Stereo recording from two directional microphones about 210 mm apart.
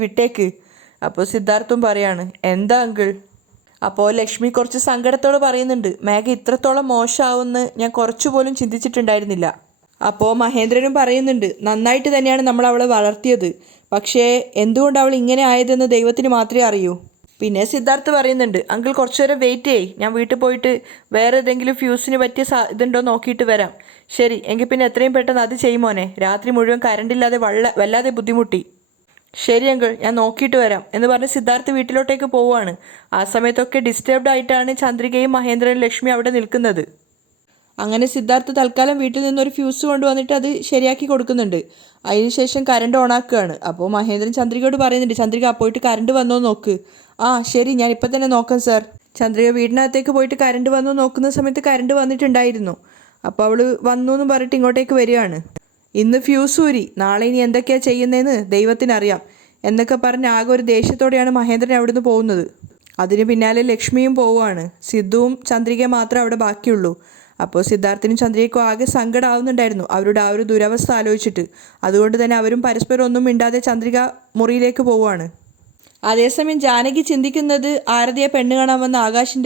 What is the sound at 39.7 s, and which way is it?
Speech, 25° right (ahead or behind).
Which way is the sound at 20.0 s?
25° right (ahead or behind).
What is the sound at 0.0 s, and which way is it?
A woman's voice, 35° right (ahead or behind).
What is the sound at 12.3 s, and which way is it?
A woman's voice, 25° right (ahead or behind).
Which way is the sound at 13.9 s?
25° right (ahead or behind).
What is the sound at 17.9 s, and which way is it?
A woman's voice, 15° right (ahead or behind).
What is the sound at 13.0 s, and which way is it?
Speech, 40° right (ahead or behind).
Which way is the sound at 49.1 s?
45° right (ahead or behind).